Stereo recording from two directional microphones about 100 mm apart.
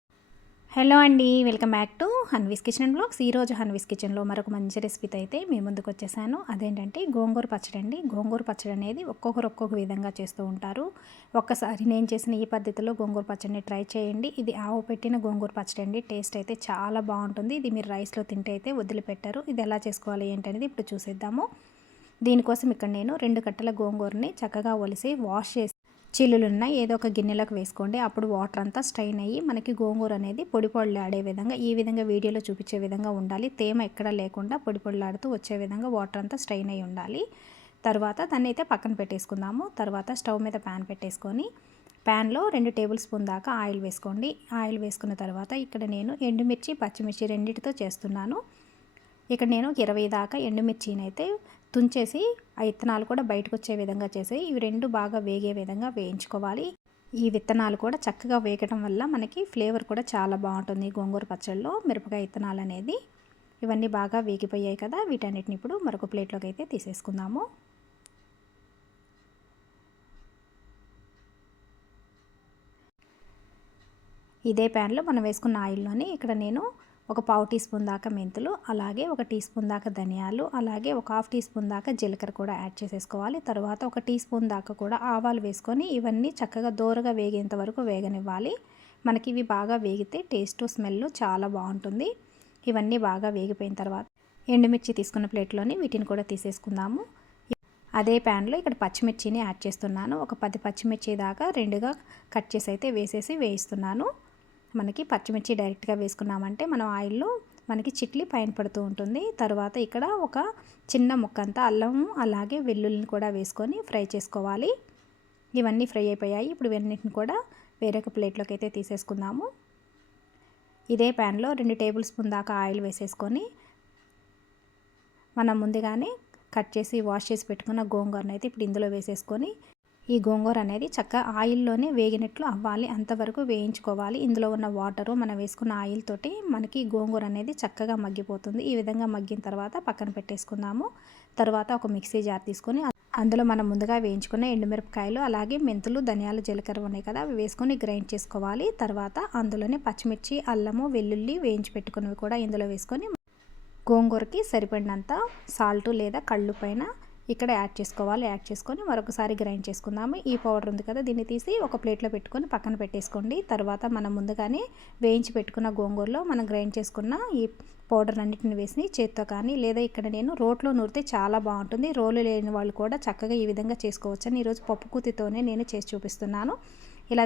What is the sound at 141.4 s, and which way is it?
A woman's voice, 30° left (ahead or behind).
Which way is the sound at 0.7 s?
30° left (ahead or behind).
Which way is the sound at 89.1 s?
30° left (ahead or behind).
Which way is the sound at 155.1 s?
30° left (ahead or behind).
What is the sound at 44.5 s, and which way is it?
A woman's voice, 30° left (ahead or behind).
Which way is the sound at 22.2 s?
30° left (ahead or behind).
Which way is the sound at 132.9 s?
30° left (ahead or behind).